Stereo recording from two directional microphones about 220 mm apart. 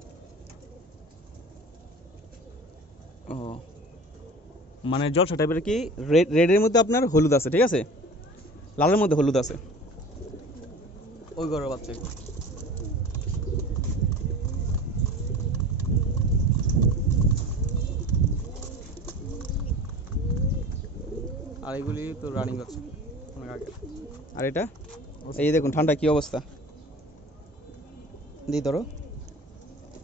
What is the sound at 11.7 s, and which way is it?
A man's voice, 25° left (ahead or behind).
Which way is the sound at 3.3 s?
25° left (ahead or behind).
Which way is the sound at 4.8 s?
25° left (ahead or behind).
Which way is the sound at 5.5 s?
5° left (ahead or behind).